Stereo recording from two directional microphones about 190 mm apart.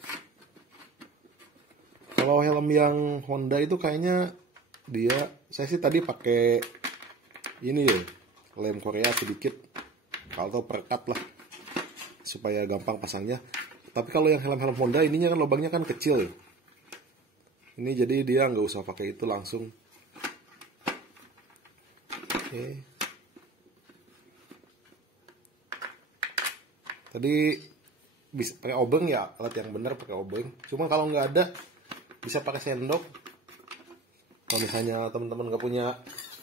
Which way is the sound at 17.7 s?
55° right (ahead or behind).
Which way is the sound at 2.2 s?
50° right (ahead or behind).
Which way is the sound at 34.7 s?
45° right (ahead or behind).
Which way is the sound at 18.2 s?
55° right (ahead or behind).